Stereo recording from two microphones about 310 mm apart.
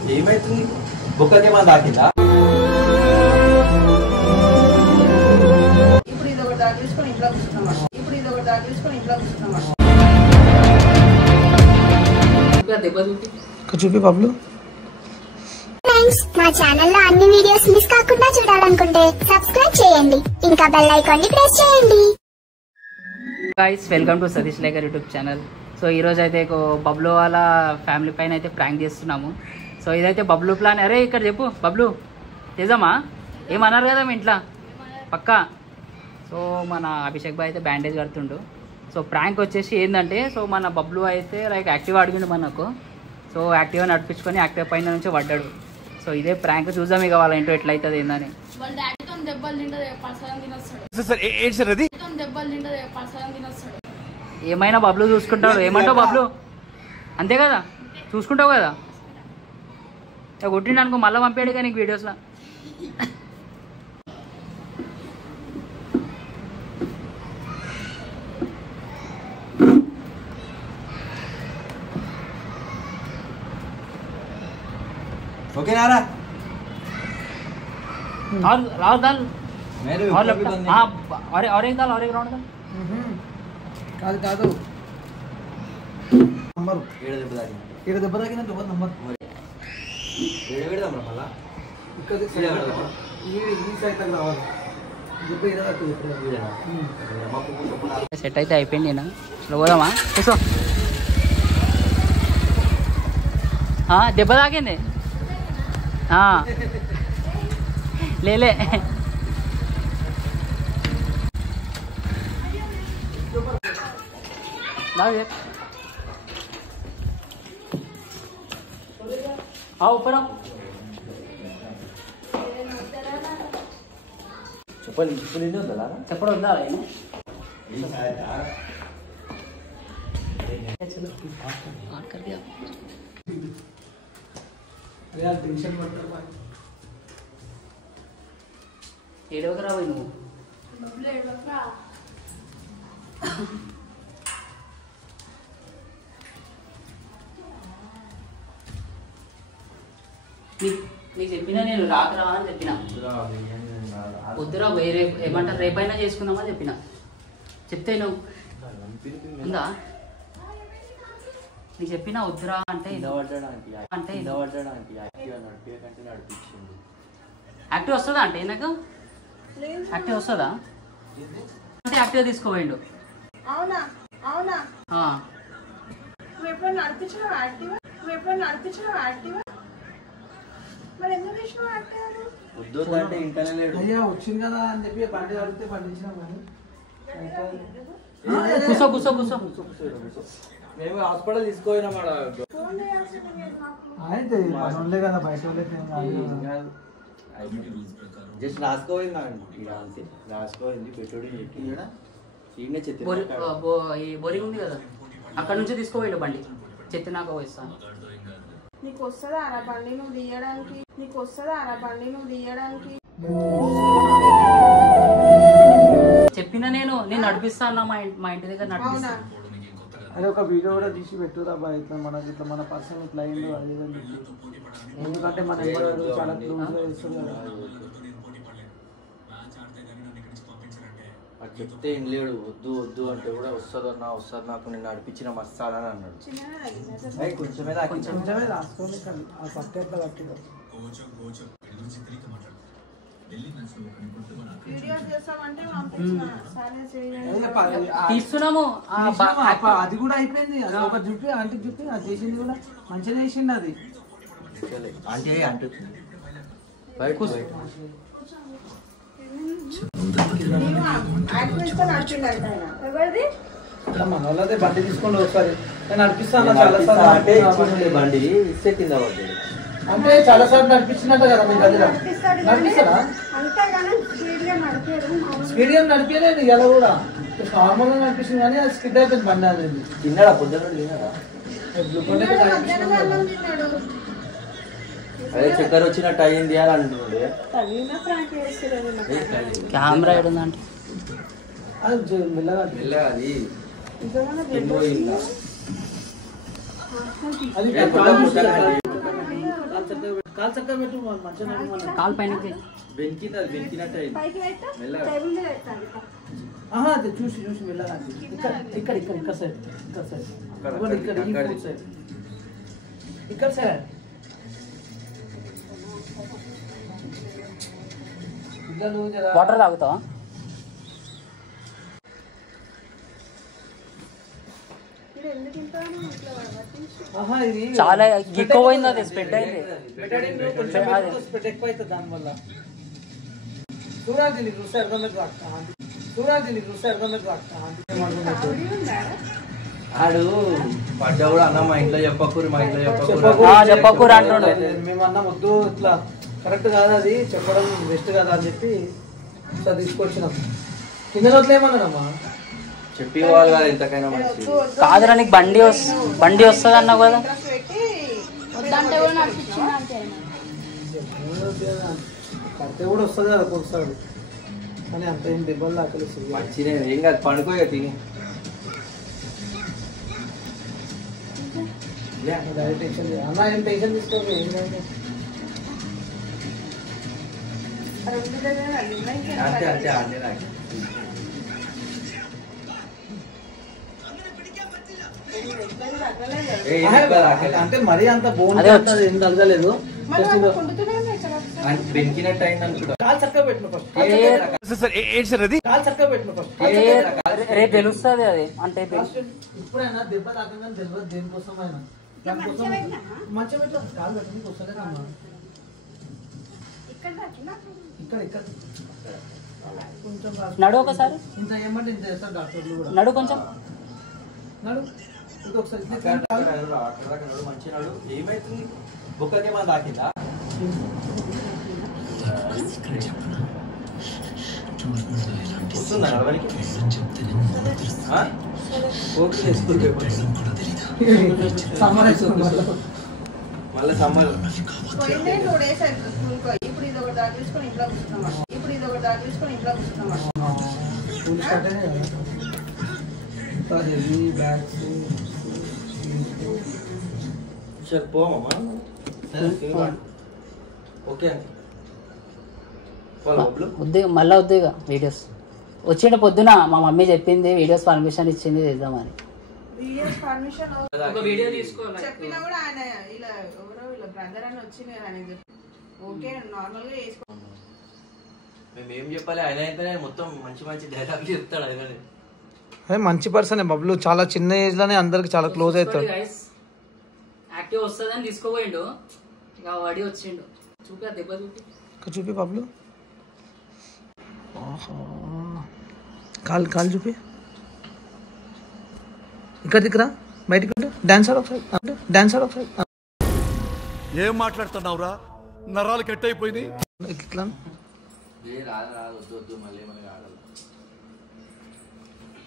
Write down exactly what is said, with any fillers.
ఏమైతుంది బుక్కకి ఏమైనా తాకిందా ఇప్పుడు ఇది ఒకటి దాచేసుకొని ఇంట్లో కూర్చున్నాం ఇప్పుడు ఇది ఒకటి దాచేసుకొని ఇంట్లో కూర్చున్నాం చూపి బాబులు ఫ్రెండ్స్ మా ఛానల్ లో అన్ని వీడియోస్ మిస్ కాకుండా చూడాలనుకుంటే సబ్స్క్రైబ్ చేయండి ఇంకా బెల్ ఐకాన్ ని ప్రెస్ చేయండి गाइस वेलकम टू सतीश लेकर यूट्यूब चैनल सो ఈ రోజు అయితే బబ్లు వాళ్ళ ఫ్యామిలీ పైన అయితే ప్రాంక్ చేస్తున్నాము సో ఇదైతే బబ్లు ప్లాన్ అరే ఇక్కడ చెప్పు బబ్లు తేజమా ఏమన్నారు కదా మీ ఇంట్లో పక్కా సో మన అభిషేక్ భాయ్ అయితే బ్యాండేజ్ కడుతుండు సో ప్రాంక్ వచ్చేసి ఏంటంటే సో మన బబ్లు అయితే లైక్ యాక్టివ్ అడిగిండు మనకు సో యాక్టివ్గా నడిపించుకొని యాక్టివ్ పైన నుంచి పడ్డాడు సో ఇదే ప్రాంక్ చూద్దాం ఇక వాళ్ళ ఇంట్లో ఎట్లా అవుతుంది ఏందని ఏమైనా బబ్లు చూసుకుంటాడు ఏమంటావు బబ్లు అంతే కదా చూసుకుంటావు కదా కొట్టిండు అనుకో మళ్ళీ పంపాడు కానీ వీడియోస్లో ओके नारा और राव दाल मेरे और हां और और एक दाल और एक राउंड दाल కాదు కాదు నంబర్ ఏడు దెబ్బ దాకి ఏడు దెబ్బ దాకిన దెబ్బ నంబర్ ఏడు పెడదాం రా మళ్ళా ఇక్కడ ఈ ఈ సైడ్ తగ్గ రావాలి దెబ్బ ఏడ దాకి ఇప్పుడే సెట్ అయితే అయిపోయింది నేను స్లో పోదామా కూసో ఆ దెబ్బ దాకింది ले ले आओ ऊपर आओ चप्पल चप्पल नहीं होता ना चप्पल होता है ना चलो ऑन कर दिया यार टेंशन मत कर भाई ఏడవ కరా పోయి నువ్వు బబ్లు ఏడవకరా నీకు చెప్పినా నేను రాకరా అని చెప్పిన వద్దురా వేరే ఏమంటారు రేపైనా చేసుకుందామని చెప్పిన చెప్తే నువ్వు ఉందా నీకు చెప్పినా వద్దురా అంటే అంటే యాక్టివ్ వస్తుందా అంటే నాకు యాక్టివ్ వస్తుందా అంటే యాక్టివ్ తీసుకోపోయిండు అవునా అవునా ఎప్పుడు నడిపించిన యాక్టివ్ ఎప్పుడు నడిపించిన యాక్టివ్ మరి ఎందుకు తీసిన యాక్టివ్ వద్దు అంటే ఇంటనే లేడు అయ్యా వచ్చింది కదా అని చెప్పి పండి అడిగితే పండించినా మరి కూసో కూసో కూసో మేము హాస్పిటల్ తీసుకోయినా మేడం ఫోన్ అయితే మనోళ్ళే కదా బయట వాళ్ళే జస్ట్ రాసుకోవాలి రాసుకోవాలి పెట్టుబడి బోరింగ్ ఉంది కదా అక్కడ నుంచి తీసుకోవాలి బండి చెత్త నాకు వస్తాను నీకు వస్తుందా అలా బండి నువ్వు తీయడానికి నీకు వస్తుందా అలా బండి నువ్వు తీయడానికి చెప్పిన నేను నేను నడిపిస్తాను మా మా ఇంటి దగ్గర నడిపిస్తా అదే ఒక వీడియో కూడా తీసి పెట్టురా బాయ్ ఇట్లా మనకి ఇట్లా మన పర్సన్ ఇట్లా అయిందో అది ఎందుకంటే మన ఎవరు చాలా క్లోజ్ గా చేస్తారు కదా అది చెప్తే ఏం లేడు వద్దు వద్దు అంటే కూడా వస్తుందన్నా వస్తుంది నాకు నేను నడిపించిన మస్తానని అన్నాడు కొంచెమే కొంచెమే రాసుకోండి కానీ ఆ పక్క ఎట్లా కట్టిదో తీస్తున్నాము అది కూడా అయిపోయింది అది ఒక జుట్టు ఆంటీ జుట్టు అది చేసింది కూడా మంచిగా చేసింది అది ఆంటీ అంటుంది మనోళ్ళదే బండి తీసుకొని ఒకసారి నేను నడిపిస్తాను చాలా సార్లు బండి ఇస్తే కింద పడ్డాడు అంటే చాలా సార్లు నడిపించినట్టు కదా మీ దగ్గర నడిపిస్తారా స్పీడ్ గా నడిపేది ఇలా కూడా నార్మల్ గా నడిపిస్తుంది కానీ అది స్కిడ్ అయిపోయింది బండి అనేది తిన్నాడా పొద్దున్న తిన్నాడా అదే చక్కెర వచ్చినట్టు అయ్యింది అని అంటున్నాడు కెమెరా ఏడుందంటే అది మెల్లగా మెల్లగా అది కాల్ చక్కగా పెట్టు మంచిగా కాల్ పైన బెంకింది అది బెంకినట్టు అయింది మెల్లగా అది చూసి చూసి మెల్లగా ఇక్కడ ఇక్కడ ఇక్కడ ఇక్కడ సైడ్ ఇక్కడ సైడ్ ఇక్కడ ఇక్కడ సైడ్ ఇక్కడ సైడ్ వాటర్ తాగుతావా చాలా ఎక్కువ అయింది అది స్ప్రెడ్ అయింది దానివల్ల చూడాలి చూస్తే అర్థమైతే చూడాలి చూస్తే అర్థమైతే ఆడు పడ్డా కూడా అన్న మా ఇంట్లో చెప్పకూరు మా ఇంట్లో చెప్పకూరు చెప్పకూరు అంటున్నాడు మేము అన్న వద్దు ఇట్లా కరెక్ట్ కాదు అది చెప్పడం బెస్ట్ కదా అని చెప్పి ఇట్లా తీసుకొచ్చినాం కింద రోజులు ఏమన్నానమ్మా చెప్పి వాళ్ళు కదా ఇంతకైనా మంచి కాదురా నీకు బండి బండి వస్తుంది అన్నావు కదా పడితే కూడా వస్తుంది కదా కొస్తాడు కానీ అంత ఏం దెబ్బలు దాకా మంచిగా ఏం కాదు పండుకోగా తిని టెన్షన్ అన్న ఏం టెన్షన్ తీసుకోవాలి ఏం కాదు అంతే అంతే అన్నీ నాకు అంటే మరీ అంత బోన్ ఏం తగ్గలేదు బెంకినట్టు అయింది కాల్ చక్కగా పెట్టిన ఫస్ట్ కాల్ చక్కగా పెట్టిన ఫస్ట్ రేపు తెలుస్తుంది అది అంటే ఇప్పుడైనా దెబ్బ తాకంగా తెలియదు దేనికోసం అయినా దానికోసం మంచిగా పెట్టా కాల్ పెట్టడానికి వస్తలేదమ్మా ఇక్కడ ఇక్కడ నడు ఒకసారి ఇంత ఏమంటే ఇంత చేస్తారు డాక్టర్లు కూడా నడు కొంచెం నడు ఇంకొకసారి మంచిగా నడు ఏమైతుంది బుక్కకేమో తాకిందా వస్తుందా నడవడానికి మళ్ళీ సమ్మర్ ఇప్పుడు ఇది ఒకటి దాకా తీసుకొని ఇంట్లో కూర్చున్నాం ఇప్పుడు ఇది ఒకటి దాకా తీసుకొని ఇంట్లో కూర్చున్నాం సరే పోమమ్మా ఓకే వద్దు మళ్ళీ వద్దుగా వీడియోస్ వచ్చేట పొద్దున మా మమ్మీ చెప్పింది వీడియోస్ పర్మిషన్ ఇచ్చింది చేద్దామని వీడియోస్ పర్మిషన్ ఒక వీడియో తీసుకోవాలి చెప్పినా కూడా ఆయన ఇలా ఎవరో ఇలా బ్రదర్ అని వచ్చింది కదా అని చెప్పి ఓకే నార్మల్ గా వేసుకో మేము ఏం చెప్పాలి ఆయన అయితేనే మొత్తం మంచి మంచి డైలాగ్ చెప్తాడు ఆయన మంచి పర్సన్ బబ్లు చాలా చిన్న ఏజ్ లోనే అందరికి చాలా క్లోజ్ అవుతాడు యాక్టివ్ వస్తుందని తీసుకోపోయిండు ఇక వాడి వచ్చిండు చూపి దెబ్బ చూపి చూపి బబ్లు కాల్ కాల్ చూపి ఇక్కడ దిక్కురా బయటికి డాన్స్ ఆడ ఒకసారి డాన్స్ ఆడ ఒకసారి ఏం మాట్లాడుతున్నావురా నరాలు కట్ అయిపోయింది ఇట్లా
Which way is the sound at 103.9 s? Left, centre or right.
Centre.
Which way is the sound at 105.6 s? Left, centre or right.
Centre.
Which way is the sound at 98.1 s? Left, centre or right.
Centre.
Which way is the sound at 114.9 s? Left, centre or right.
Centre.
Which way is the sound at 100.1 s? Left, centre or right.
Centre.